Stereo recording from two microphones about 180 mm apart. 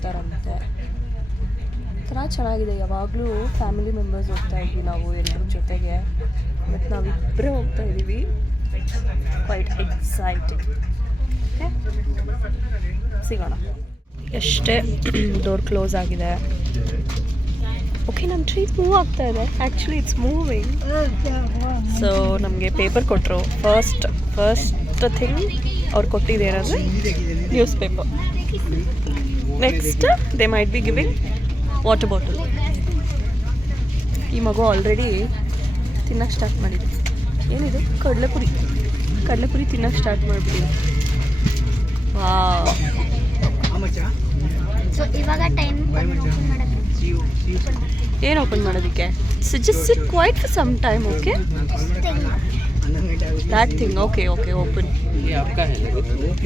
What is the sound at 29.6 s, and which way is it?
A woman's voice, 10° left (ahead or behind).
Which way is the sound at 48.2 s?
Centre (ahead or behind).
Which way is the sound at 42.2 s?
10° right (ahead or behind).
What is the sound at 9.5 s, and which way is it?
Speech, 15° left (ahead or behind).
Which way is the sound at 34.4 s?
10° right (ahead or behind).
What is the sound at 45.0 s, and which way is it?
Speech, centre (ahead or behind).